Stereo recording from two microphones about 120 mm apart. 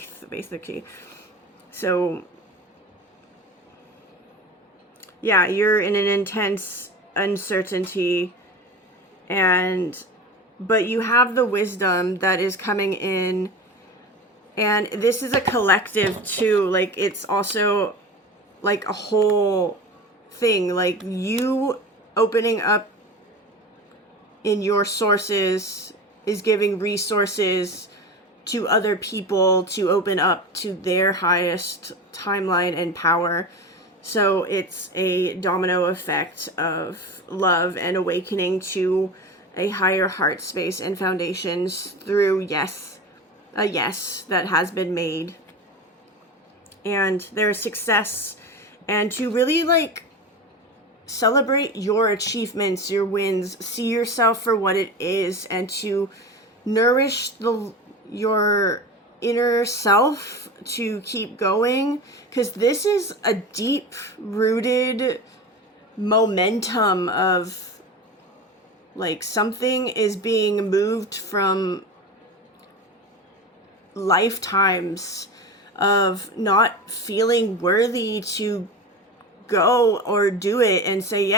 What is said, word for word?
basically. So yeah, you're in an intense uncertainty, and but you have the wisdom that is coming in, and this is a collective too. Like, it's also like a whole thing, like you opening up in your sources is giving resources to other people to open up to their highest timeline and power. So it's a domino effect of love and awakening to a higher heart space and foundations through yes, a yes that has been made. And there's success, and to really like celebrate your achievements, your wins, see yourself for what it is, and to nourish the your inner self to keep going, because this is a deep rooted momentum of like something is being moved from lifetimes of not feeling worthy to go or do it and say, yeah,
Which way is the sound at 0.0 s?
20° left (ahead or behind).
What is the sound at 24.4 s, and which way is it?
Speech, 25° left (ahead or behind).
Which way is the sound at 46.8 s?
20° left (ahead or behind).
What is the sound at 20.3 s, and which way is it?
Speech, 30° left (ahead or behind).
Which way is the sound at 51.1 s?
30° left (ahead or behind).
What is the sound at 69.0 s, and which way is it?
Speech, 30° left (ahead or behind).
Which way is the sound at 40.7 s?
25° left (ahead or behind).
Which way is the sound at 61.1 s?
25° left (ahead or behind).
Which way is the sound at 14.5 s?
25° left (ahead or behind).